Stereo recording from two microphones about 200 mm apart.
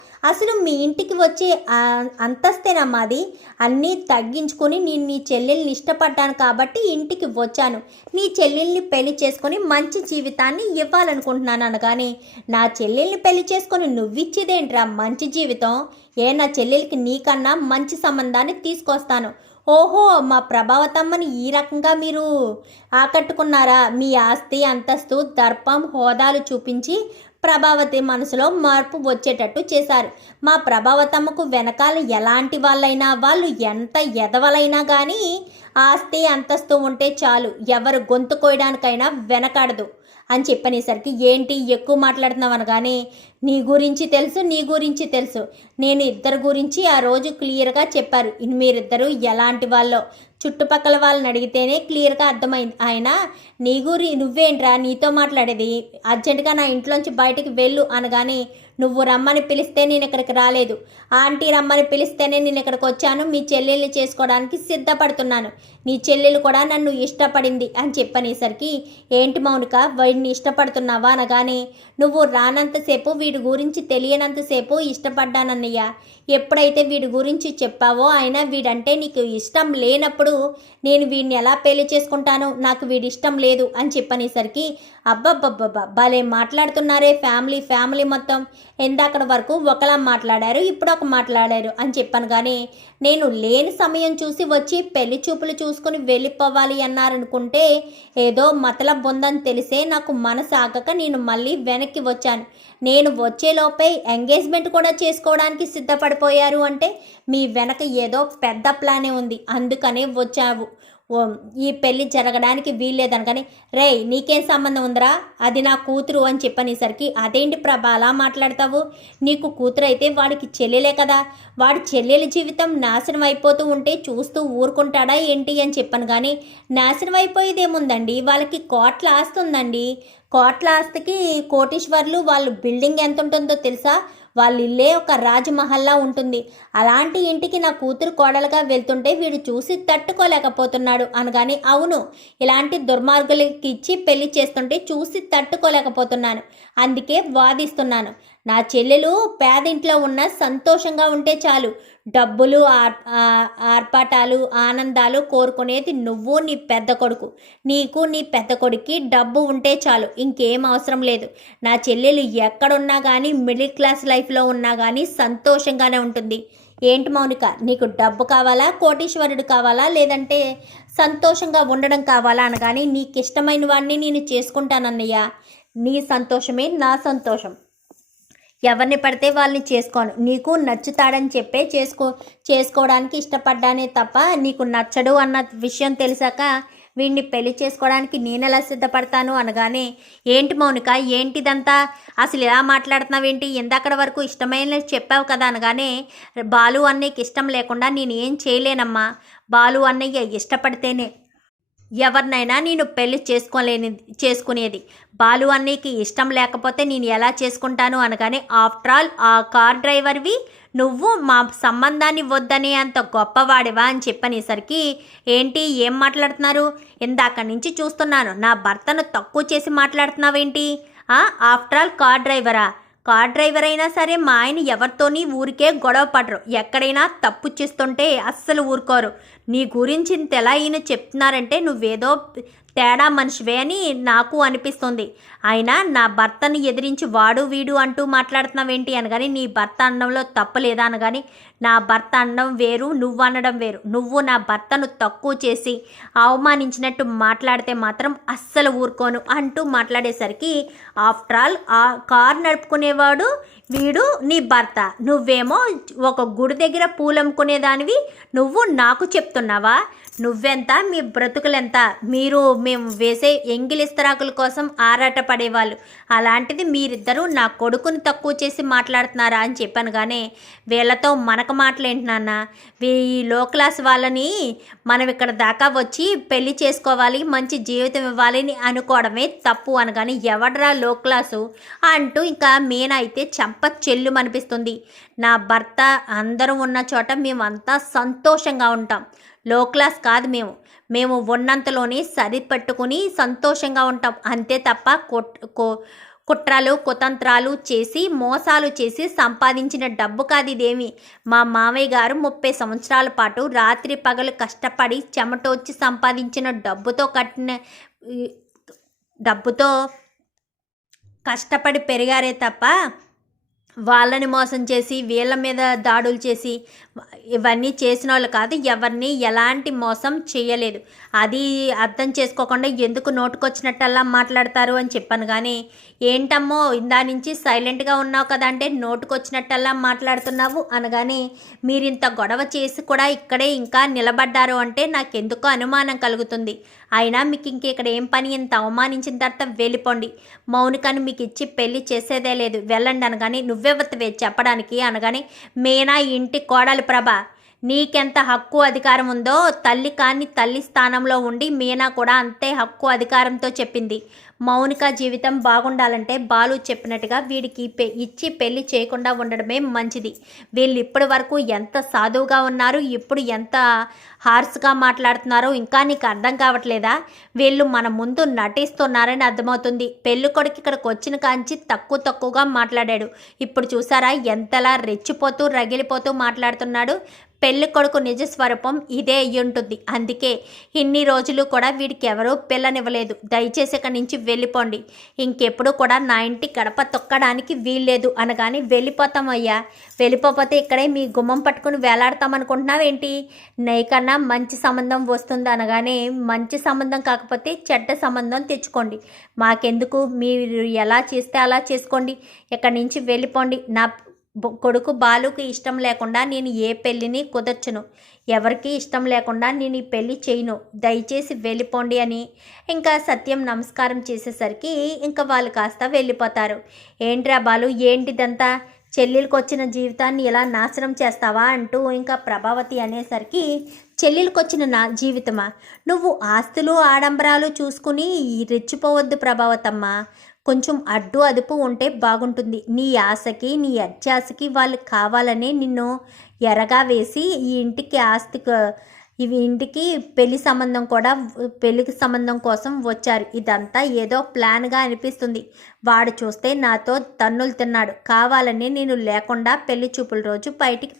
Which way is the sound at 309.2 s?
Centre (ahead or behind).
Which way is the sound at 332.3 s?
Centre (ahead or behind).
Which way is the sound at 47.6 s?
20° right (ahead or behind).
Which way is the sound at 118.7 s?
35° right (ahead or behind).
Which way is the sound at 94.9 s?
20° right (ahead or behind).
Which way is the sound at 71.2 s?
20° right (ahead or behind).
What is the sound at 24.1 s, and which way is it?
A woman's voice, 20° right (ahead or behind).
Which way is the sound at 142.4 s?
25° right (ahead or behind).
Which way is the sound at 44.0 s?
20° right (ahead or behind).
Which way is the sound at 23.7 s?
15° right (ahead or behind).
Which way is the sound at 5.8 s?
20° right (ahead or behind).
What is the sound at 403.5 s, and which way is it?
A woman's voice, 5° right (ahead or behind).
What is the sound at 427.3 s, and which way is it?
A woman's voice, 15° left (ahead or behind).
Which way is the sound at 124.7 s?
25° right (ahead or behind).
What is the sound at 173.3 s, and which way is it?
A woman's voice, 25° right (ahead or behind).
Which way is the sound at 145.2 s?
25° right (ahead or behind).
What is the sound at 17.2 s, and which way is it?
A woman's voice, 20° right (ahead or behind).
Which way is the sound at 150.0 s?
25° right (ahead or behind).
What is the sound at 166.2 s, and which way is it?
A woman's voice, 35° right (ahead or behind).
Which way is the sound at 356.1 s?
10° left (ahead or behind).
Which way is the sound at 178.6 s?
5° left (ahead or behind).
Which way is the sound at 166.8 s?
5° right (ahead or behind).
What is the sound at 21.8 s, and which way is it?
A woman's voice, 20° right (ahead or behind).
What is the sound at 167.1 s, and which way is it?
A woman's voice, 15° right (ahead or behind).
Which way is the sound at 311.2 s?
5° left (ahead or behind).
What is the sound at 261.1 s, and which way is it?
A woman's voice, 10° left (ahead or behind).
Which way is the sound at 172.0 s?
10° right (ahead or behind).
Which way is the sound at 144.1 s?
65° right (ahead or behind).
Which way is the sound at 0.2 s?
15° right (ahead or behind).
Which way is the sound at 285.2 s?
Centre (ahead or behind).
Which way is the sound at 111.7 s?
20° right (ahead or behind).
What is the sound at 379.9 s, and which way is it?
A woman's voice, centre (ahead or behind).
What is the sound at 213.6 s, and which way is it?
A woman's voice, centre (ahead or behind).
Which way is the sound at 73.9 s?
20° right (ahead or behind).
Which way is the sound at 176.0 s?
10° right (ahead or behind).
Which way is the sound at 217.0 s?
Centre (ahead or behind).